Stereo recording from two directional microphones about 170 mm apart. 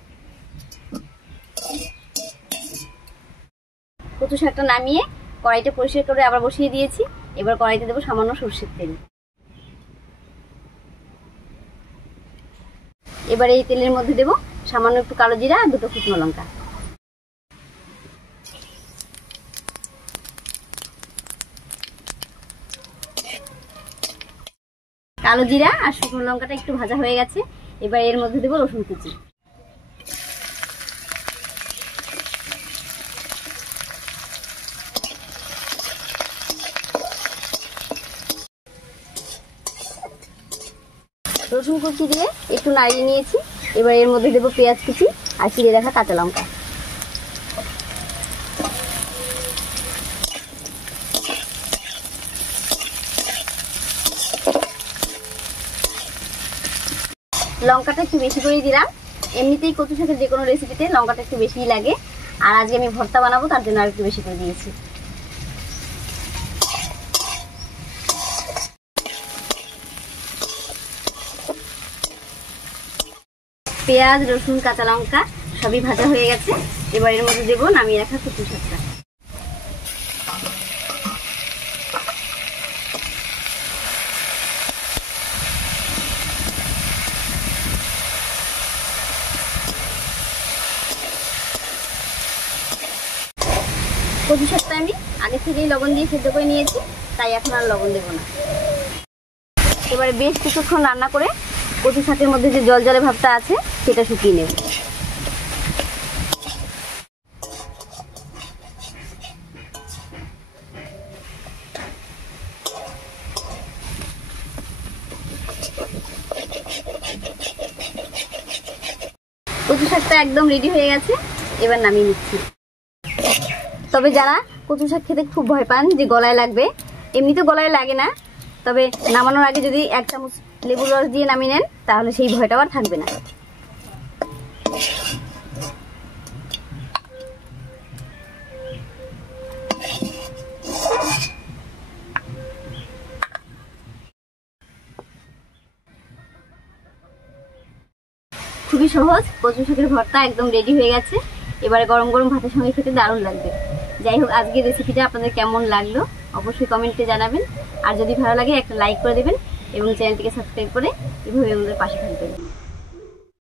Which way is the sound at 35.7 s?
15° left (ahead or behind).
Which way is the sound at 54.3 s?
5° right (ahead or behind).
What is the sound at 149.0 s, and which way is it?
A woman's voice, 5° right (ahead or behind).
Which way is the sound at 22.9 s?
40° right (ahead or behind).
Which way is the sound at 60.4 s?
Centre (ahead or behind).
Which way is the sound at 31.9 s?
25° left (ahead or behind).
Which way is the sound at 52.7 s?
10° right (ahead or behind).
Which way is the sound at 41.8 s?
20° left (ahead or behind).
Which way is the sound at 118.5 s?
40° right (ahead or behind).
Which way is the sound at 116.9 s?
35° right (ahead or behind).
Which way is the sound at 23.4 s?
40° right (ahead or behind).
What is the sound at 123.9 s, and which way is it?
A woman's voice, 15° left (ahead or behind).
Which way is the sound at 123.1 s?
35° right (ahead or behind).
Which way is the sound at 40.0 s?
5° left (ahead or behind).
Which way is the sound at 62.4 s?
Centre (ahead or behind).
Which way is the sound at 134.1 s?
30° right (ahead or behind).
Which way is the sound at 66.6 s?
5° right (ahead or behind).